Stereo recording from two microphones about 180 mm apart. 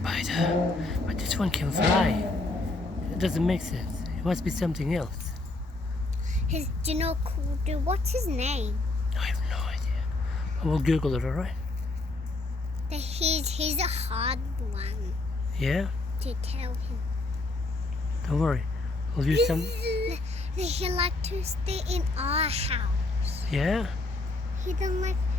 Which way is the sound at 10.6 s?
Centre (ahead or behind).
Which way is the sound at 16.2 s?
35° right (ahead or behind).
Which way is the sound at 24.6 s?
40° right (ahead or behind).